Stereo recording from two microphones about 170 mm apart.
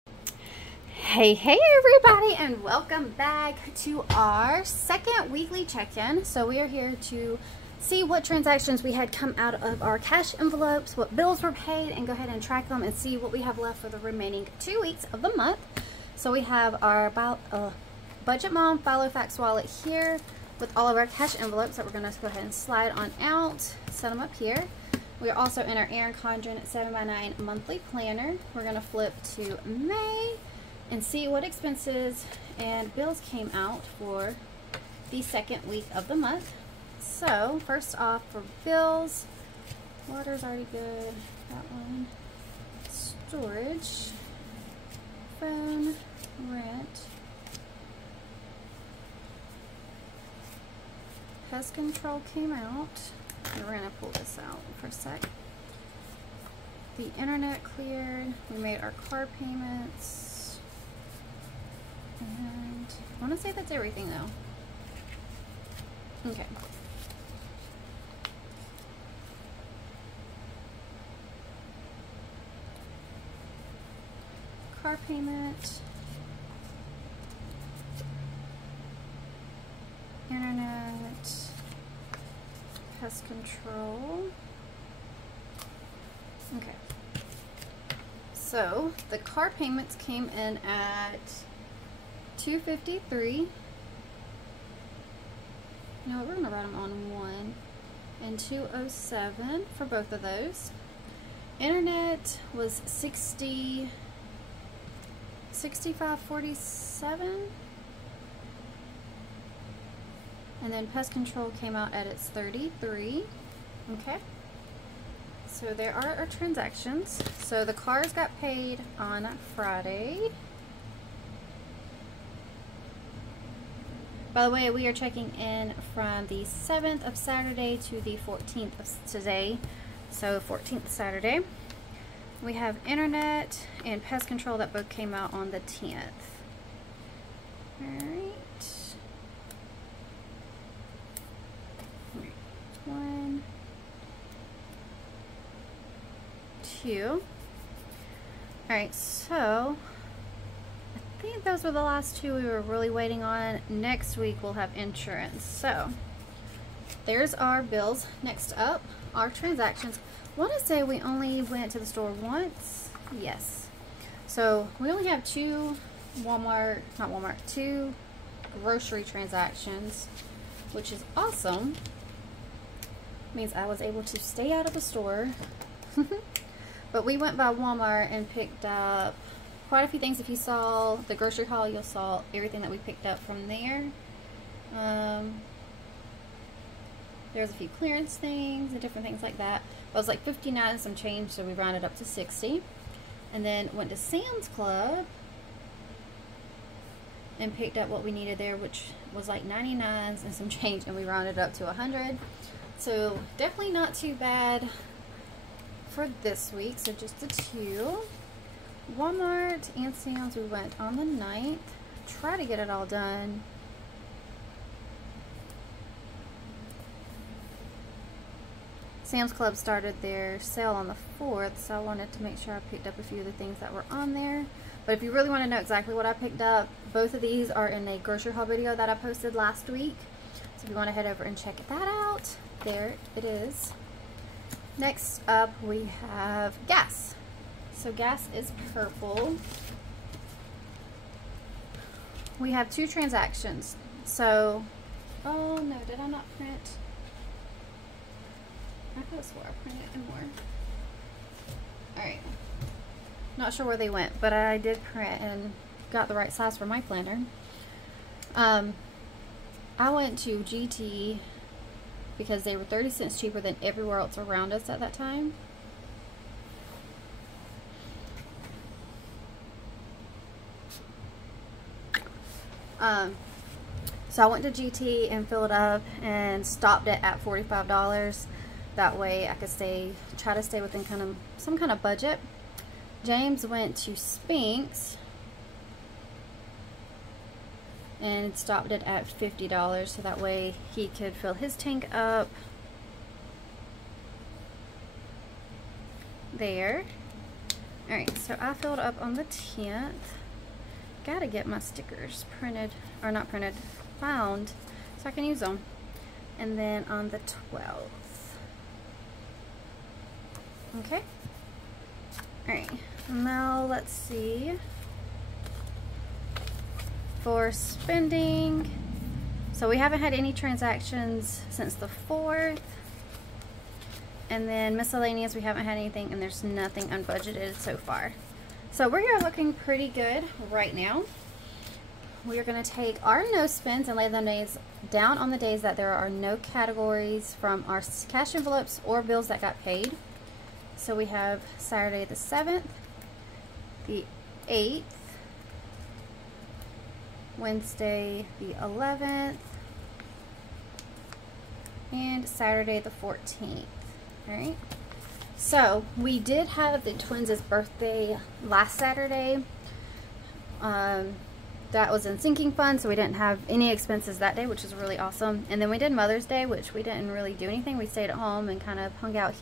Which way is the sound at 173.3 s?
25° right (ahead or behind).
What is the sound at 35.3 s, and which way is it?
A woman's voice, 35° right (ahead or behind).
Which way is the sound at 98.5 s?
25° right (ahead or behind).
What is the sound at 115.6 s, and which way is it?
Speech, 25° right (ahead or behind).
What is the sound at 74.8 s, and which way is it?
Speech, 25° right (ahead or behind).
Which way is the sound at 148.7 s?
5° right (ahead or behind).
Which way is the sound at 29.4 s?
20° right (ahead or behind).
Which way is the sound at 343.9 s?
15° right (ahead or behind).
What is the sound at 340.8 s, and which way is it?
A woman's voice, 25° right (ahead or behind).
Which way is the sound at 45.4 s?
20° right (ahead or behind).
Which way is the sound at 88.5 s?
20° right (ahead or behind).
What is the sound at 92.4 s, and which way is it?
A woman's voice, 30° right (ahead or behind).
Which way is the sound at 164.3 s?
20° right (ahead or behind).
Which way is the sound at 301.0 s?
Centre (ahead or behind).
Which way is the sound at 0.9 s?
10° right (ahead or behind).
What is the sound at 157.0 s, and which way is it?
A woman's voice, 25° right (ahead or behind).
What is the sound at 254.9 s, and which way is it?
Speech, 20° right (ahead or behind).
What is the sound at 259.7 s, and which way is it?
Speech, 30° right (ahead or behind).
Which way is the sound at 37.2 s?
20° right (ahead or behind).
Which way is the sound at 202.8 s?
35° right (ahead or behind).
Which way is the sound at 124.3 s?
35° right (ahead or behind).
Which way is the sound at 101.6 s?
35° right (ahead or behind).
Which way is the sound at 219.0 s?
15° right (ahead or behind).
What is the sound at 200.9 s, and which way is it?
Speech, 20° right (ahead or behind).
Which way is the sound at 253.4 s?
25° right (ahead or behind).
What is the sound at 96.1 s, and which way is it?
A woman's voice, 30° right (ahead or behind).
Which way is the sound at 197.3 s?
35° right (ahead or behind).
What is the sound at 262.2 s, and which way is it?
Speech, 30° right (ahead or behind).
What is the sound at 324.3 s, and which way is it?
A woman's voice, centre (ahead or behind).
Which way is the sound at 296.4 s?
5° right (ahead or behind).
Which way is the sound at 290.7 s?
Centre (ahead or behind).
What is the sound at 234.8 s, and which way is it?
A woman's voice, 20° right (ahead or behind).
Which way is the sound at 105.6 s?
20° right (ahead or behind).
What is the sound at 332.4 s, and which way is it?
A woman's voice, 25° right (ahead or behind).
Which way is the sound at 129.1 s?
15° right (ahead or behind).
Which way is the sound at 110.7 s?
25° right (ahead or behind).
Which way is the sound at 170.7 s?
40° right (ahead or behind).